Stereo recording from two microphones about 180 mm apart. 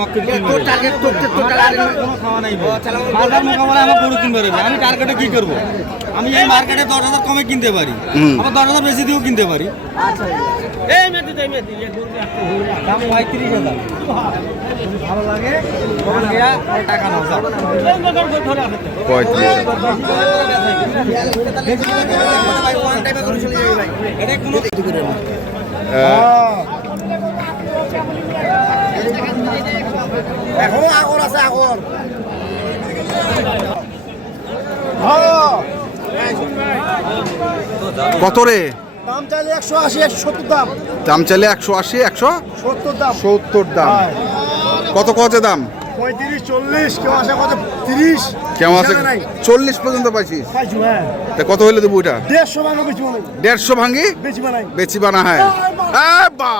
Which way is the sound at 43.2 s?
25° right (ahead or behind).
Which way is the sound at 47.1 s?
90° right.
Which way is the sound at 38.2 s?
Centre (ahead or behind).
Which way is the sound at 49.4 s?
10° right (ahead or behind).